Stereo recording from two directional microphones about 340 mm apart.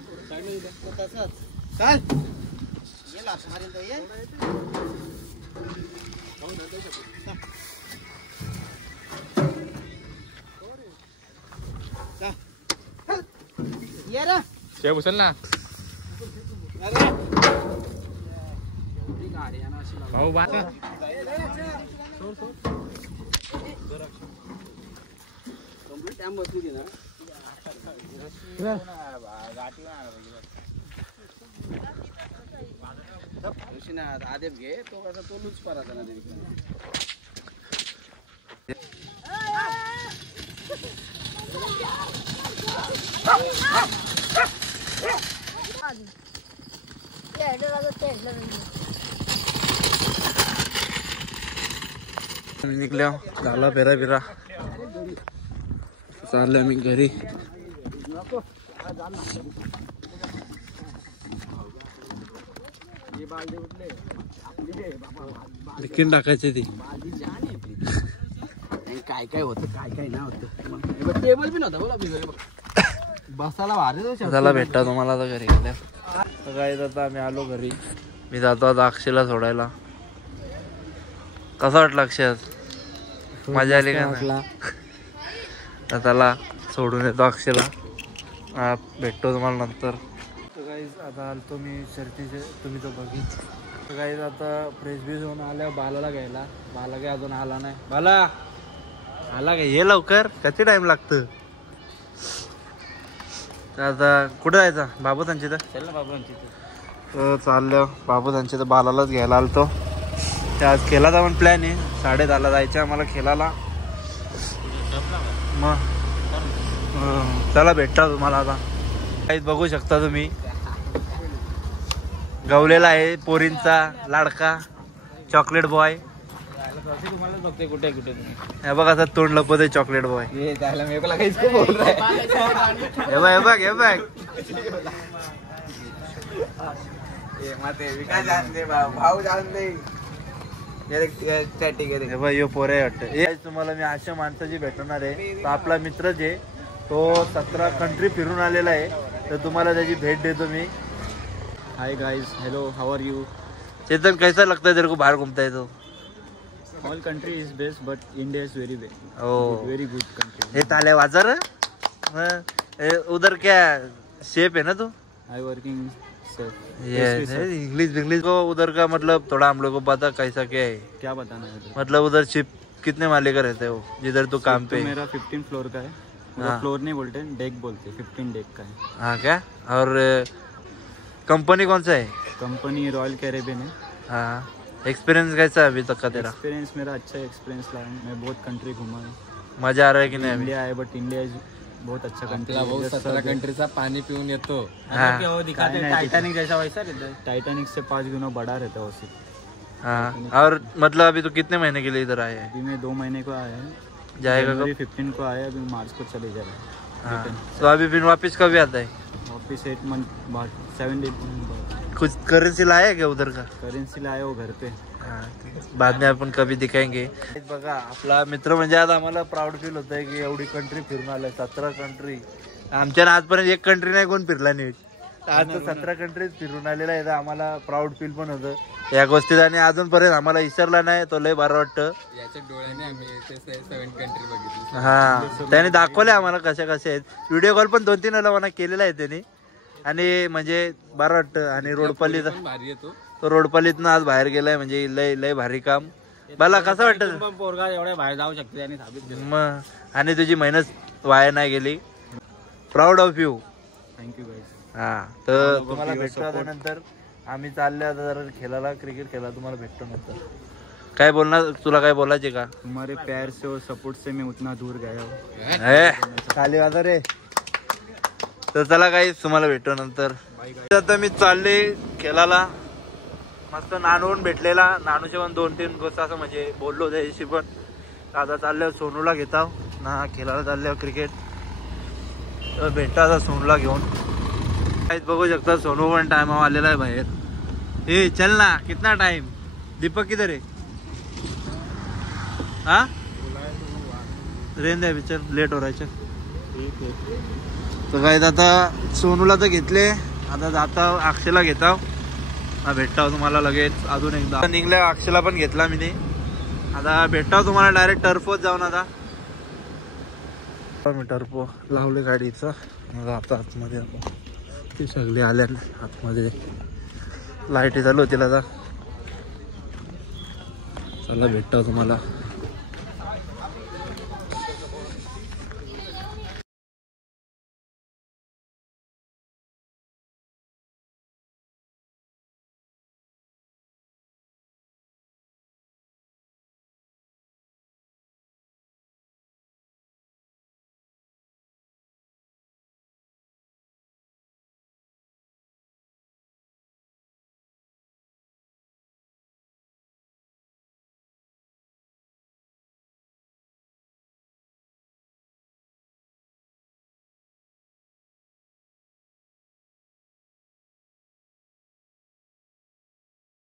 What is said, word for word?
चल ये लास्ट मारेल तो ये ये रे शेव उचल ना भाऊ बात कंप्लीट टाइम बसली ना आदेप घे तो कसा तो लूज करायचा ना निघल्या झाला फेरा फिरा चाललोय मी घरी विकेंड टाकायचे ती काय काय होतं काय काय नाही होतं टेबल बी नव्हता बोला बसायला भारी झाला भेटता तुम्हाला आता घरी गेल्या काय आता आम्ही आलो घरी मी जातो आता अक्षयला सोडायला कसा वाटला अक्षय मजा आली का त्याला सोडून येतो अक्षयला भेटतो तुम्हाला नंतर गाईज आता आलतो मी शर्तीचे तुम्ही तो बघित गाईज आता फ्रेश बीज होऊन आल्या बालाला घ्यायला बाला काय अजून आला नाही बाला आला काय ये लवकर किती टाइम लागतं आता कुठं जायचा बाबू त्यांची तर चल ना बाबू त्यांची तर चाललं बाबू त्यांची तर बालालाच घ्यायला आलतो ते आज खेळाचा पण प्लॅन आहे साडे दहाला जायचं आम्हाला खेळायला मग चला भेटता तुम्हाला आता काहीच बघू शकता तुम्ही गवलेला आहे पोरींचा लाडका चॉकलेट बॉय तुम्हाला बघते कुठे कुठे तुम्ही हे बघ असं तोंड लपवते चॉकलेट बॉय हे बघ हे बघ भाऊ पोरे वाटत तुम्हाला मी अशा माणसाची भेटणार आहे तो आपला मित्रच आहे तो सतरा कंट्री फिरून आलेला आहे तर तुम्हाला त्याची भेट देतो मी hi guys hello how R you Chetan कैसा लगता है तेरे को बाहर घूमता है तो all country is best but India is very best oh very good country हे ताले वाजर उधर क्या शेप है ना तू I working yes English English को उधर का मतलब थोड़ा हम लोग को पता कैसा क्या है क्या बताना है मतलब उधर शिप कितने माले का रहते हो जिधर तू काम पे मेरा फिफ्टीन फ्लोर का है हाँ। फ्लोर नहीं बोलते डेक बोलते फिफ्टीन डेक का है हाँ क्या और कंपनी कौन सा है कंपनी रॉयल कैरेबियन है हाँ एक्सपीरियंस कैसा है अभी तक का तेरा एक्सपीरियंस मेरा अच्छा एक्सपीरियंस रहा है मैं बहुत कंट्री घूमा है मजा आ रहा है कि नहीं इंडिया है बट इंडिया इज बहुत अच्छा कंट्री है सत्रह कंट्री सा पानी पीऊन येतो टाइटैनिक जैसा वैसा रहता है टाइटैनिक से पाँच गुना बड़ा रहता है वो हाँ, और मतलब अभी तो कितने महीने के लिए इधर आए हैं? अभी मैं दो महीने को आया है, जाएगा कब? फिफ्टीन को आया, अभी मार्च को चले जाएगा। हाँ, तो अभी फिर वापस कभी आता है? वापस एट मंथ बाद, सेवन डेज बाद। कुछ करेंसी लाया क्या उधर का? करेंसी लाया वो घर पे। हाँ, बाद में आपण कभी दिखाएंगे। बघा आपला मित्र म्हणजे आज आम्हाला प्राऊड फील होत आहे की एवढी कंट्री फिरून आलाय, सतरा कंट्री। आमच्या आजपर्यंत एक कंट्री नाही कोण फिरला नीट, आज तर सतरा कंट्रीज फिरून आलेला आहे, आम्हाला प्राऊड फील पण होतं या गोष्टीत। आणि अजूनपर्यंत आम्हाला विसरला नाही तो, लय बरं वाटतं। याच्या डोळ्याने आम्ही सेवन कंट्री बघितली। हा, त्याने दाखवले आम्हाला कशा कशा आहेत, व्हिडिओ कॉल पण दोन तीन वेळा मला केलेला आहे त्यांनी, आणि म्हणजे बरं वाटतं। आणि रोडपल्लीत भारी येतो तो, रोडपल्लीतनं आज बाहेर गेलाय, म्हणजे लय लय भारी काम। मला कसं वाटतं पोरगा एवढ्या बाहेर जाऊ शकते आणि मग, आणि तुझी मेहनत वाया नाही गेली। Proud of you, thank you guys. हा, तर तुम्हाला भेटतो आता नंतर, आम्ही चालले आता जरा खेळायला, क्रिकेट खेळायला, तुम्हाला भेटतो नंतर। काय बोलणार तुला, काय बोलायचे का? तुम्हारे प्यार से और सपोर्ट से मैं उतना दूर गया हूँ। खाली वाजा रे। तर चला काही तुम्हाला भेटतो नंतर। आता मी चालले खेळायला, मस्त नानून भेटलेला, नानूचे पण दोन तीन गोष्ट असं म्हणजे बोललो त्याच्याशी पण। आता चालल्यावर सोनूला घेता ना, खेळायला चालल्यावर क्रिकेट भेटता आता सोनूला घेऊन। बघू शकता सोनू पण टाइम आलेला आहे बाहेर। ए चल ना, कितना टाइम? दीपक किधर है? हाँ रेंदे, चल लेट हो रहा है, चल ठीक है। तो काय आता सोनूला तर घेतले, आता जाता अक्षयला घेता, भेटता तुम्हाला लगेच अजून एकदा। निघल्या अक्षयला पण घेतला मी, आता भेटता तुम्हाला डायरेक्ट टर्फोच जाऊन। आता मी टर्फो लावले गाडीचं, आता आतमध्ये ते सगळे आल्या आतमध्ये, लाईटी चालू होतील आता। चला भेटतो तुम्हाला।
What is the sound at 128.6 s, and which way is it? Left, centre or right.
Speech, centre.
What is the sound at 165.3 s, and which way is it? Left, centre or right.
Speech, centre.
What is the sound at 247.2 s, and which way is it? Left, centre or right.
Speech, centre.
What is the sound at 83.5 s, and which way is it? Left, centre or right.
Speech, centre.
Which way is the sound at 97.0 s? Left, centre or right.
Centre.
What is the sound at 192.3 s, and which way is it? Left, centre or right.
Speech, centre.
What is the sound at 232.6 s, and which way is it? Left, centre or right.
Speech, centre.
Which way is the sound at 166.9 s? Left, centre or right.
Centre.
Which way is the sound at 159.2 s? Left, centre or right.
Centre.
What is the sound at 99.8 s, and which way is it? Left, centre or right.
Speech, centre.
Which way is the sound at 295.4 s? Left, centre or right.
Centre.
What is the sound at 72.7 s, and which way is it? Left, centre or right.
Throat clearing, centre.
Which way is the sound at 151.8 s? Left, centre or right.
Centre.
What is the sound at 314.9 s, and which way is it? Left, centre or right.
Speech, centre.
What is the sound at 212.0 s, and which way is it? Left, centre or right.
A man's voice, centre.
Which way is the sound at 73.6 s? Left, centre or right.
Centre.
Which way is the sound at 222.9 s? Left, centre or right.
Centre.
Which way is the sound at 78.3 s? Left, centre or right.
Centre.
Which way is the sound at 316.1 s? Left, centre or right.
Left.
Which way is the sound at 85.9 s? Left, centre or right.
Centre.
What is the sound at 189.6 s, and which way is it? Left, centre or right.
A man's voice, centre.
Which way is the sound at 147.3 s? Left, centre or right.
Centre.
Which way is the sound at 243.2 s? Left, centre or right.
Centre.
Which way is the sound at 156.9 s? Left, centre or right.
Centre.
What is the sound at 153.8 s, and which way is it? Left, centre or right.
Speech, centre.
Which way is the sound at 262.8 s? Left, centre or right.
Centre.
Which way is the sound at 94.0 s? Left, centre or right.
Centre.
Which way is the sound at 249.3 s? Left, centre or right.
Centre.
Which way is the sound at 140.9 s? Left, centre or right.
Centre.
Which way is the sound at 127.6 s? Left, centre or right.
Left.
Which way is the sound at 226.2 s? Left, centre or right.
Centre.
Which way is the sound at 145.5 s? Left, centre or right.
Centre.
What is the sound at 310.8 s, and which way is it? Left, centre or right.
Speech, left.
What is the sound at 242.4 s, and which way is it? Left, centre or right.
Speech, centre.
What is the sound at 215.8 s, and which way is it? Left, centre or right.
A man's voice, centre.